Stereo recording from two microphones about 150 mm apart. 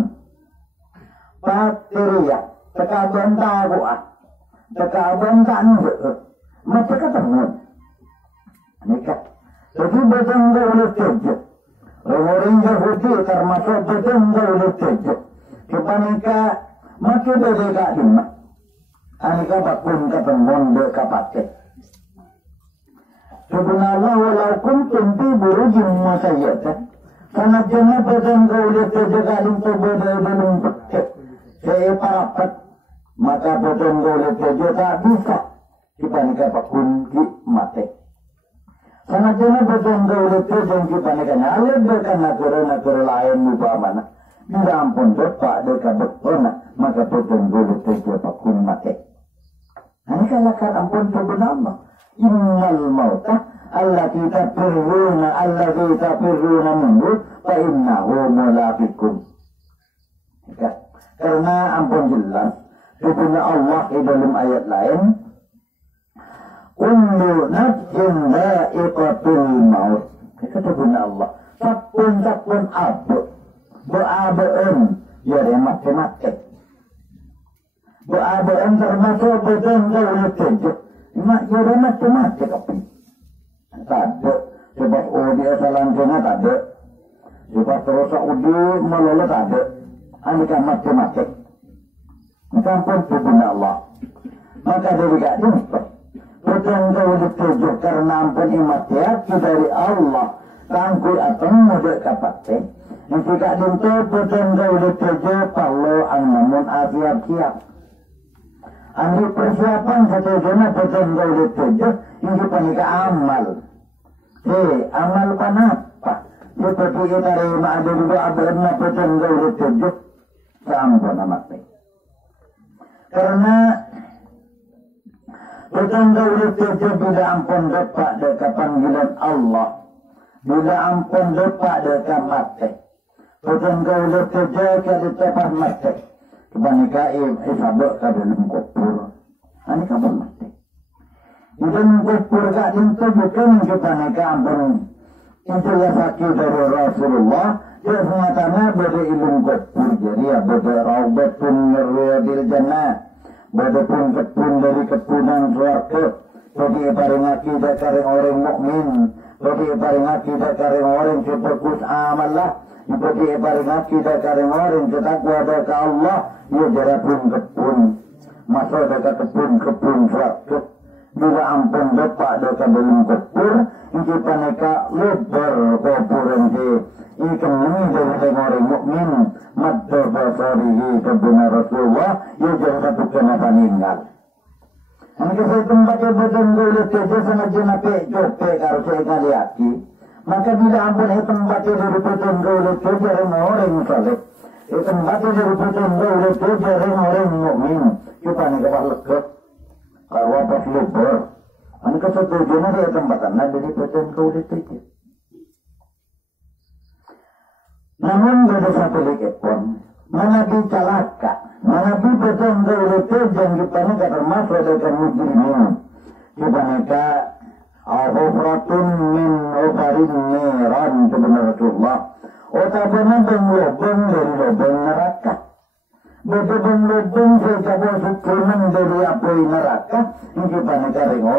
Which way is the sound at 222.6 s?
10° left (ahead or behind).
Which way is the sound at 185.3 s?
15° left (ahead or behind).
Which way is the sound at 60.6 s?
15° left (ahead or behind).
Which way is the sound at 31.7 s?
15° left (ahead or behind).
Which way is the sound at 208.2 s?
10° left (ahead or behind).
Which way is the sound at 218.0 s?
10° left (ahead or behind).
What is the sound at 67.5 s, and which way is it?
A man's voice, 15° left (ahead or behind).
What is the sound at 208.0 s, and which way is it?
A man's voice, 15° left (ahead or behind).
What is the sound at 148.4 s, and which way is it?
Speech, 15° left (ahead or behind).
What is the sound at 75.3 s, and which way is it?
Speech, 5° left (ahead or behind).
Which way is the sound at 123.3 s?
10° left (ahead or behind).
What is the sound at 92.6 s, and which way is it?
Music, 5° left (ahead or behind).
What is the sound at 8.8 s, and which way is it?
Speech, 10° left (ahead or behind).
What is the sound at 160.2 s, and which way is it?
Speech, 15° left (ahead or behind).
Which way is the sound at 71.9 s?
15° left (ahead or behind).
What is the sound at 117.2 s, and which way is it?
A man's voice, 15° left (ahead or behind).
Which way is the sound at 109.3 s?
Centre (ahead or behind).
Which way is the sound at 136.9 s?
10° left (ahead or behind).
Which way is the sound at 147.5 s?
20° left (ahead or behind).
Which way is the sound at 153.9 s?
5° left (ahead or behind).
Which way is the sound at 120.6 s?
5° left (ahead or behind).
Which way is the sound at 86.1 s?
15° left (ahead or behind).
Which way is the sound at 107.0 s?
5° left (ahead or behind).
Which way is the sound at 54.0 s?
5° left (ahead or behind).